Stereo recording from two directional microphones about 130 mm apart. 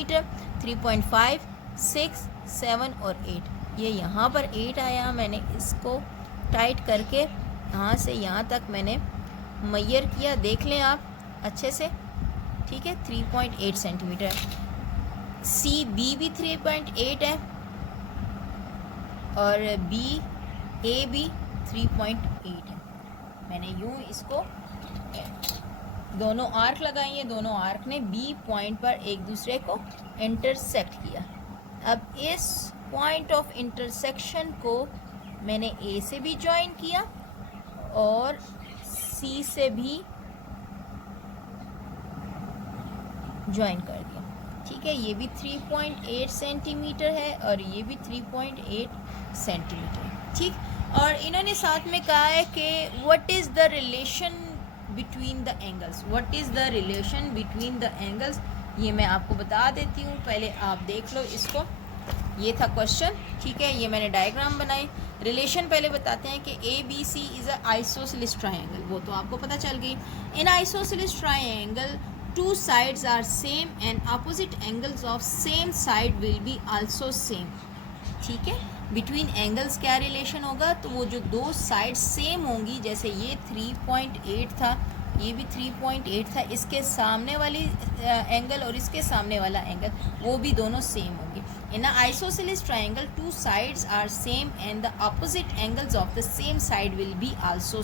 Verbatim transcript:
Metre, three point five, six, seven और eight. ये यहाँ पर एट आया, मैंने इसको टाइट करके यहाँ से यहाँ तक मैंने मेजर किया, देख लें आप अच्छे से, ठीक है, three point eight centimetre. C B भी थ्री पॉइंट एट है और बी ए भी थ्री पॉइंट एट है। मैंने यूँ इसको दोनों आर्क लगाए हैं, दोनों आर्क ने बी पॉइंट पर एक दूसरे को इंटरसेक्ट किया। अब इस पॉइंट ऑफ इंटरसेक्शन को मैंने ए से भी ज्वाइन किया और सी से भी ज्वाइन कर दिया, ठीक है। ये भी थ्री पॉइंट एट सेंटीमीटर है और ये भी थ्री पॉइंट एट सेंटीमीटर है, ठीक। और इन्होंने साथ में कहा है कि what is the relation between the angles, what is the relation between the angles, ये मैं आपको बता देती हूँ, पहले आप देख लो इसको। ये था क्वेश्चन, ठीक है, ये मैंने डायग्राम बनाए। रिलेशन पहले बताते हैं कि A B C is a isosceles triangle, वो तो आपको पता चल गई। इन isosceles triangle two sides are same and opposite angles of same side will be also same, ठीक है। बिटवीन एंगल्स क्या रिलेशन होगा, तो वो जो दो साइड सेम होंगी, जैसे ये थ्री पॉइंट एट था, ये भी थ्री पॉइंट एट था, इसके सामने वाली एंगल और इसके सामने वाला एंगल वो भी दोनों सेम होंगी। इन अ isosceles triangle two sides are same and the opposite angles of the same side will be also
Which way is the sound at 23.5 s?
65° left (ahead or behind).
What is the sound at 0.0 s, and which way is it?
A woman's voice, 50° left (ahead or behind).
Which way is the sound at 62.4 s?
40° left (ahead or behind).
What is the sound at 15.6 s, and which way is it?
Speech, 50° left (ahead or behind).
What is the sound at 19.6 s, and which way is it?
A woman's voice, 60° left (ahead or behind).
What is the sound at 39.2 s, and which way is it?
Speech, 55° left (ahead or behind).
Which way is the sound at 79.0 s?
45° left (ahead or behind).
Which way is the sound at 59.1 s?
90° left.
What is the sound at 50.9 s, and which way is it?
Speech, 50° left (ahead or behind).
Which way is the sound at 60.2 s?
70° left (ahead or behind).